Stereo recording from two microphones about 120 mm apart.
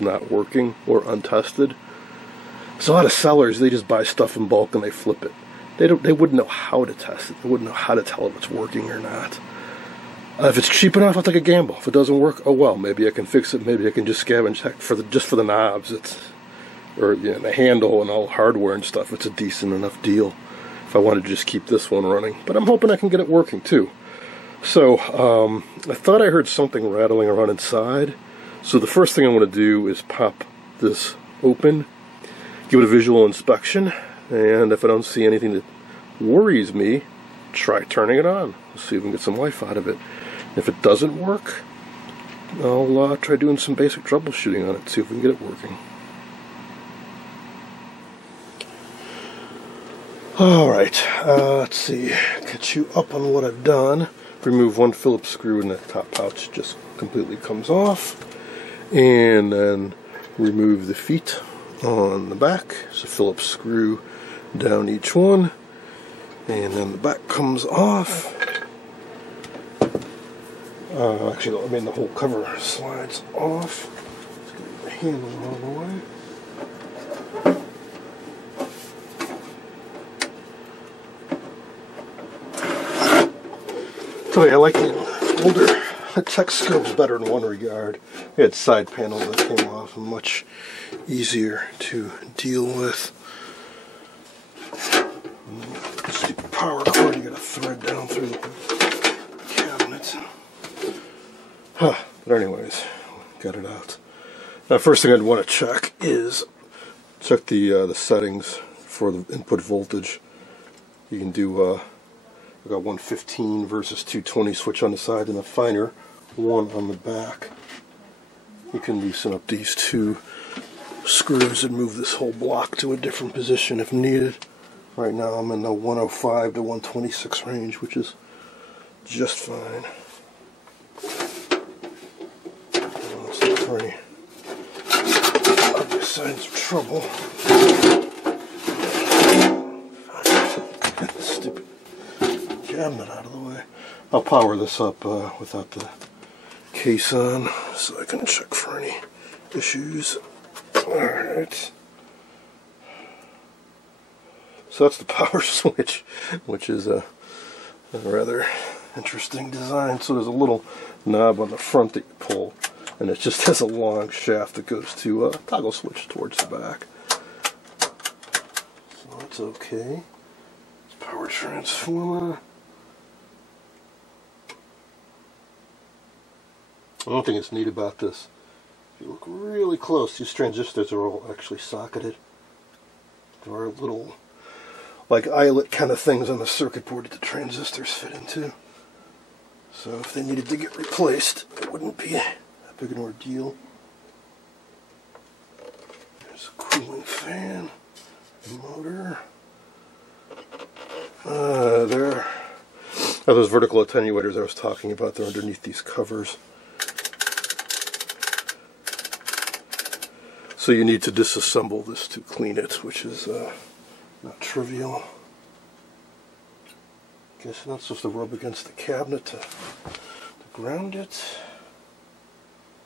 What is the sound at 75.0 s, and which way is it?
Speech, 5° left (ahead or behind).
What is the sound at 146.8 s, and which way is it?
Speech, 20° left (ahead or behind).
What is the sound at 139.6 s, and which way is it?
Music, 20° left (ahead or behind).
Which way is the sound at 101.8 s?
20° left (ahead or behind).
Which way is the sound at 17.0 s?
20° right (ahead or behind).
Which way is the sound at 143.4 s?
20° left (ahead or behind).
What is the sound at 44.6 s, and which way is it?
Speech, 20° right (ahead or behind).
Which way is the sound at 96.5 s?
15° left (ahead or behind).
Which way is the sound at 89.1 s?
5° left (ahead or behind).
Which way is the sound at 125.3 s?
15° left (ahead or behind).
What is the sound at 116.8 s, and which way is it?
Speech, 20° left (ahead or behind).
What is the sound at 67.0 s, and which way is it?
Speech, 25° left (ahead or behind).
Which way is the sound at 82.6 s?
Centre (ahead or behind).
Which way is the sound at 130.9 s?
Centre (ahead or behind).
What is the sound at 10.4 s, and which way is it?
Speech, 15° right (ahead or behind).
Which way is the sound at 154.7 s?
20° left (ahead or behind).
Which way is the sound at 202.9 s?
25° left (ahead or behind).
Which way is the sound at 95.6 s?
Centre (ahead or behind).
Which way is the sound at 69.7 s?
Centre (ahead or behind).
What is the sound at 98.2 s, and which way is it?
Bird, 5° left (ahead or behind).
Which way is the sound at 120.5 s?
Centre (ahead or behind).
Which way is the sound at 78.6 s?
Centre (ahead or behind).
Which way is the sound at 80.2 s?
Centre (ahead or behind).